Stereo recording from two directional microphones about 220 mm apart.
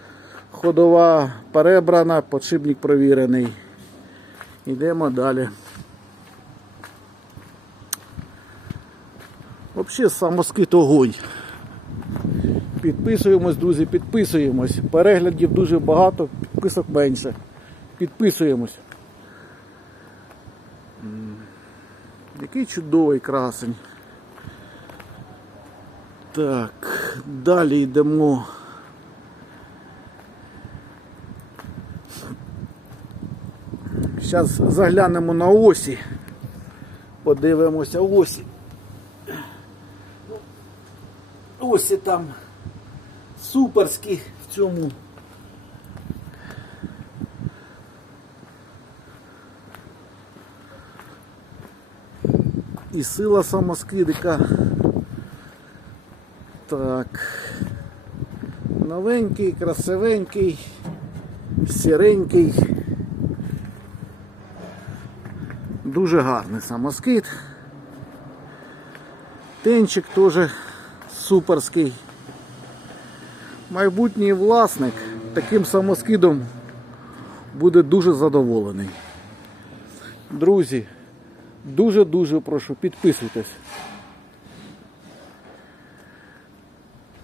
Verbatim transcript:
ходова перебрана, подшипник провірений. Йдемо далі. Взагалі, самоскид огонь. Підписуємось, друзі, підписуємось. Переглядів дуже багато, підписок менше. Підписуємось. Який чудовий красень. Так, далі йдемо. Зараз заглянемо на осі. Подивимося осі. Осі там суперські в цьому. І сила самоскидика. Так. Новенький, красивенький, сіренький. Дуже гарний самоскид. Тенчик теж суперський. Майбутній власник таким самоскидом буде дуже задоволений. Друзі, дуже-дуже прошу, підписуйтесь.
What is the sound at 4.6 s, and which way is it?
Speech, 10° right (ahead or behind).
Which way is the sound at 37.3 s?
25° left (ahead or behind).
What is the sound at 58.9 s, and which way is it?
Speech, 20° right (ahead or behind).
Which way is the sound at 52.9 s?
20° right (ahead or behind).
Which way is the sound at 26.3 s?
25° right (ahead or behind).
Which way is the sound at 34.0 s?
10° right (ahead or behind).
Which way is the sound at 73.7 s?
5° right (ahead or behind).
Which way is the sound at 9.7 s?
15° right (ahead or behind).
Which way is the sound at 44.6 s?
50° left (ahead or behind).